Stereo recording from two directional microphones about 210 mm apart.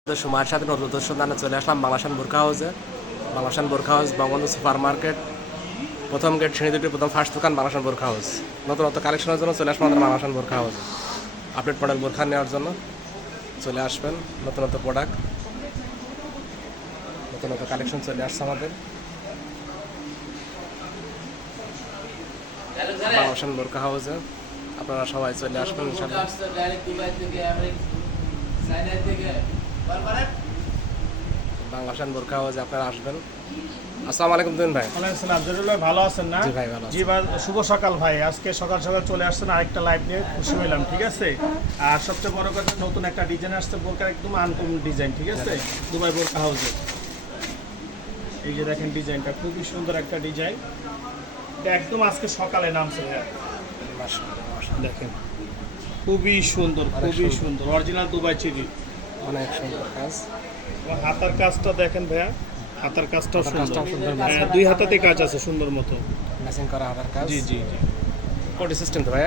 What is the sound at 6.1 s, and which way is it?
A man's voice, 5° left (ahead or behind).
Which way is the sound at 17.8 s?
15° right (ahead or behind).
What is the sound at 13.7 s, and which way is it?
A man's voice, centre (ahead or behind).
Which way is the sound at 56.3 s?
35° right (ahead or behind).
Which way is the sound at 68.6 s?
5° right (ahead or behind).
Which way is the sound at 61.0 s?
35° right (ahead or behind).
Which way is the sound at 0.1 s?
15° left (ahead or behind).